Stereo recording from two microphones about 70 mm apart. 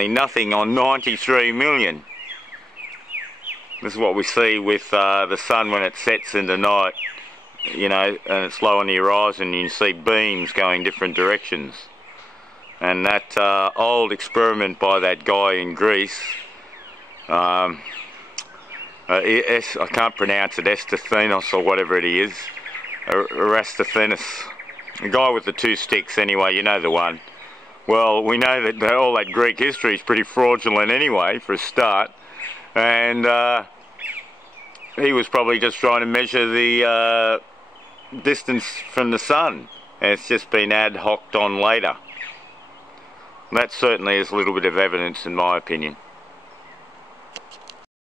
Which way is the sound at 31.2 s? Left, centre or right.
Centre.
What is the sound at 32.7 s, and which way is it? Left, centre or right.
Speech, centre.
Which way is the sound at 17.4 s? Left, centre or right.
Centre.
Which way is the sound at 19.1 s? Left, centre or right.
Centre.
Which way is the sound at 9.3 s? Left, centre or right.
Centre.